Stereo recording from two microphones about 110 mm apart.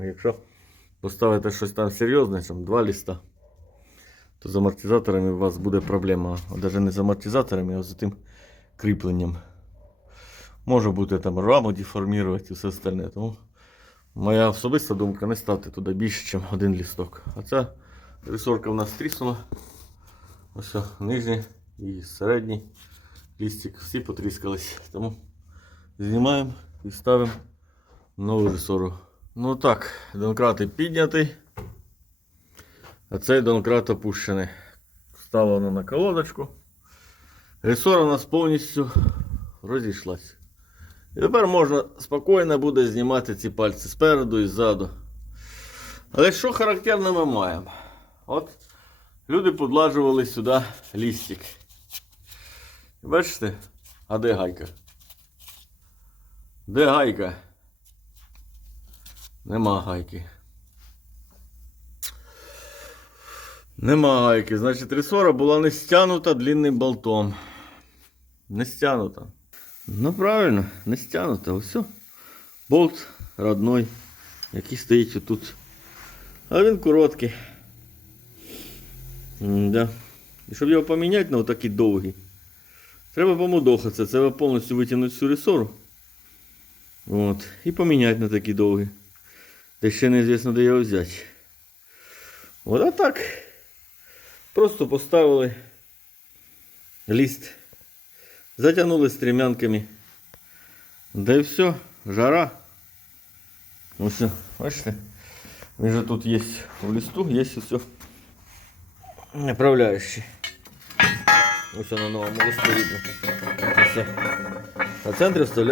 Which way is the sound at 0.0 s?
20° right (ahead or behind).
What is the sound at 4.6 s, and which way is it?
Speech, 20° right (ahead or behind).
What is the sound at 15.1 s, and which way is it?
Speech, 15° right (ahead or behind).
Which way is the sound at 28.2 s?
15° right (ahead or behind).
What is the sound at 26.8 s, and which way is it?
Speech, 45° right (ahead or behind).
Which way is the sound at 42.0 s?
40° right (ahead or behind).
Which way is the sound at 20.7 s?
30° right (ahead or behind).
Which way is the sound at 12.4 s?
25° right (ahead or behind).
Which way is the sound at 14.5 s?
40° right (ahead or behind).